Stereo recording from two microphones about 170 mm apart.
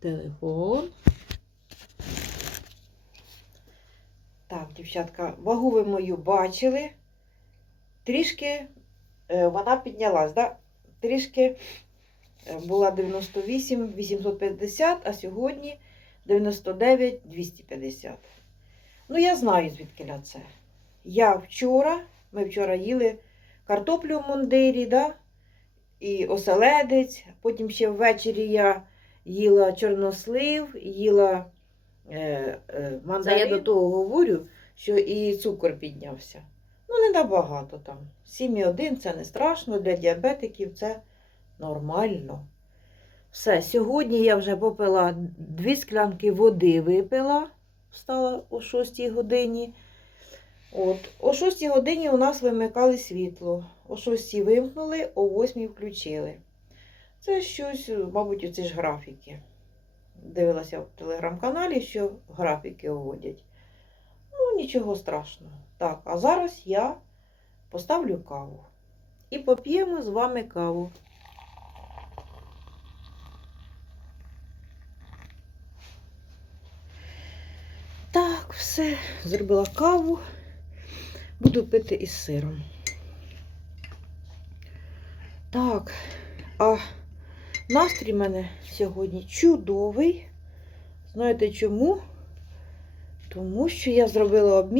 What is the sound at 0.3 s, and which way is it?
Speech, 40° right (ahead or behind).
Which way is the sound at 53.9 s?
15° right (ahead or behind).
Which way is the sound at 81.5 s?
10° right (ahead or behind).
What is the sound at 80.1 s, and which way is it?
Gasp, 10° right (ahead or behind).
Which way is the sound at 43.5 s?
15° right (ahead or behind).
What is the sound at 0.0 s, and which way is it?
Speech, 25° right (ahead or behind).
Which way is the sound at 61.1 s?
10° left (ahead or behind).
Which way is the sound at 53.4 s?
10° left (ahead or behind).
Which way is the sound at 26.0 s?
10° right (ahead or behind).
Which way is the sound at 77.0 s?
5° right (ahead or behind).